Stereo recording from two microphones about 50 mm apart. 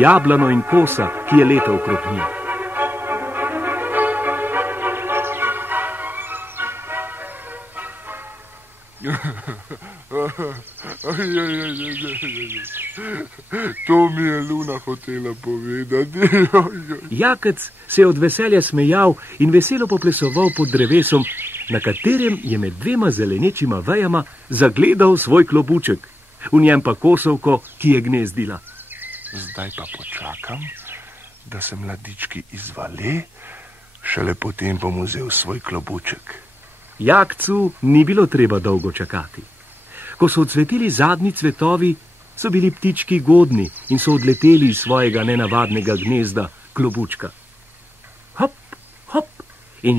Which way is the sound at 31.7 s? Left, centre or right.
Right.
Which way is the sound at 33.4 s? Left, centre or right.
Right.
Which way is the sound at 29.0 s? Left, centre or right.
Right.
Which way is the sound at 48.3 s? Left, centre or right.
Right.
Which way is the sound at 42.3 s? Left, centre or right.
Right.